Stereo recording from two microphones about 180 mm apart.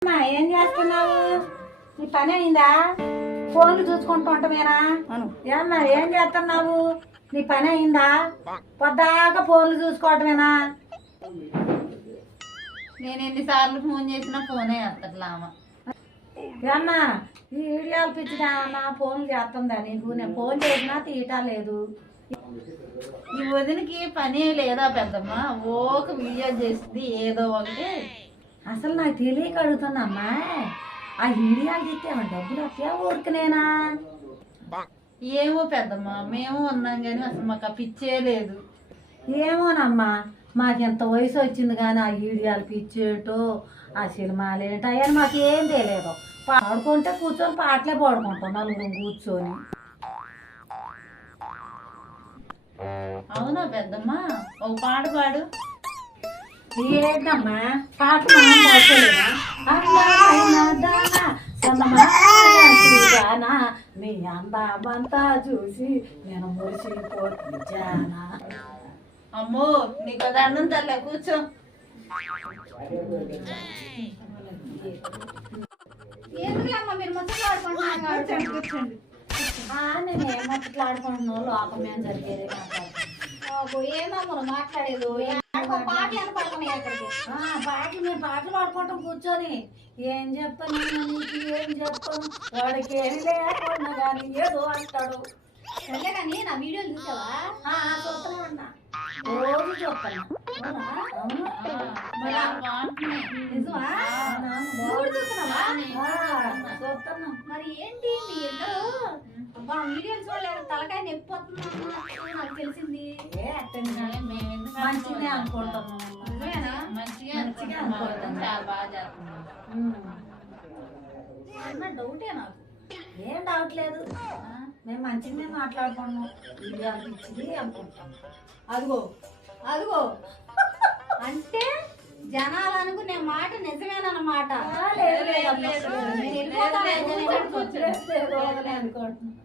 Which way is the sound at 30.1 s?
Centre (ahead or behind).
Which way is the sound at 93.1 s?
Centre (ahead or behind).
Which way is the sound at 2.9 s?
Centre (ahead or behind).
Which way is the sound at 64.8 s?
Centre (ahead or behind).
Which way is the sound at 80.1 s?
Centre (ahead or behind).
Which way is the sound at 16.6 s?
15° left (ahead or behind).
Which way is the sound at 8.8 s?
15° left (ahead or behind).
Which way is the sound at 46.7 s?
Centre (ahead or behind).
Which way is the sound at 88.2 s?
20° left (ahead or behind).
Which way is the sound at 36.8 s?
5° right (ahead or behind).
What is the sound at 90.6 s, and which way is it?
Speech, centre (ahead or behind).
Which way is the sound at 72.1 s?
Centre (ahead or behind).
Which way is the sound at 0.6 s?
Centre (ahead or behind).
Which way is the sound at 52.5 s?
Centre (ahead or behind).